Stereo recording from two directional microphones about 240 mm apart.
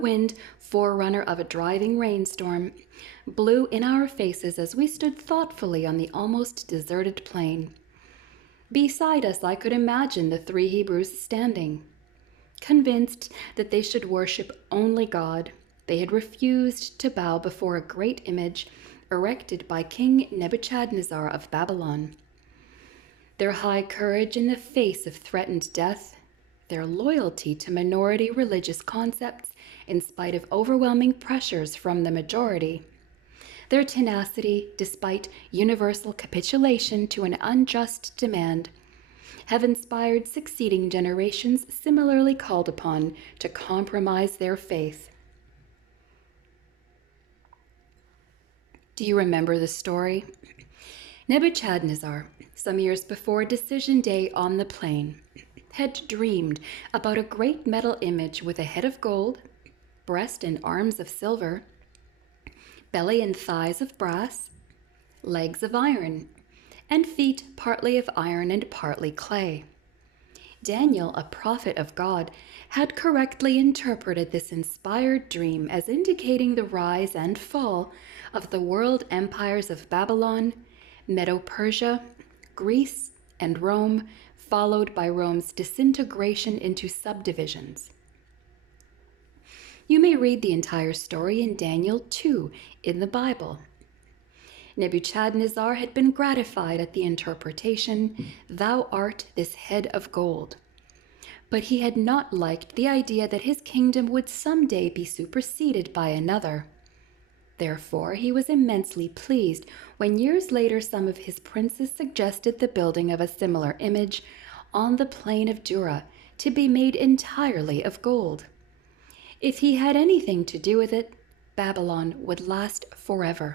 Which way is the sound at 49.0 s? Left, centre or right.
Right.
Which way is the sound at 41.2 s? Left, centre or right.
Right.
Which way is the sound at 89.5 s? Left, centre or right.
Right.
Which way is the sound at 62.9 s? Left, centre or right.
Right.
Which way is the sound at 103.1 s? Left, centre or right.
Right.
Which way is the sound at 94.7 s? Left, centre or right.
Right.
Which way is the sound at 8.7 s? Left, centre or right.
Right.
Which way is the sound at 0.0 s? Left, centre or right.
Right.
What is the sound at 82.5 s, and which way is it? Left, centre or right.
Speech, right.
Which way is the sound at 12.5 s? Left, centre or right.
Right.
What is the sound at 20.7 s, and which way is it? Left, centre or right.
Speech, right.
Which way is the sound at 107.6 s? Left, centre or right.
Right.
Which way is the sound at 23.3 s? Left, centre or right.
Right.